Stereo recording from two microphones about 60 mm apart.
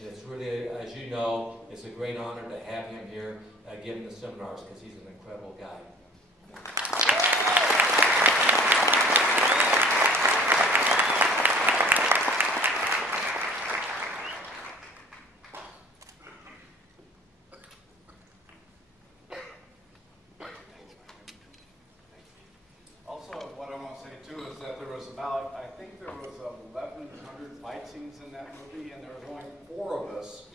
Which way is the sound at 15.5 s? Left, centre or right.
Right.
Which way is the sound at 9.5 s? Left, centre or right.
Right.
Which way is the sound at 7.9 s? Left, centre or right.
Centre.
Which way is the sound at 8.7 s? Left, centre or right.
Right.